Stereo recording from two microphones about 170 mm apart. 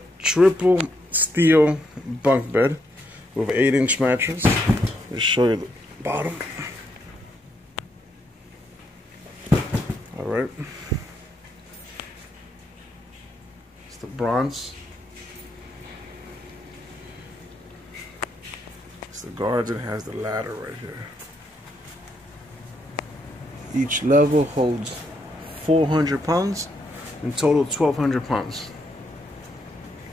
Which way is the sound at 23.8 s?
50° right (ahead or behind).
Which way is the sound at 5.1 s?
25° right (ahead or behind).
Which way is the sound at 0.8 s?
10° right (ahead or behind).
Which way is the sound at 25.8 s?
25° right (ahead or behind).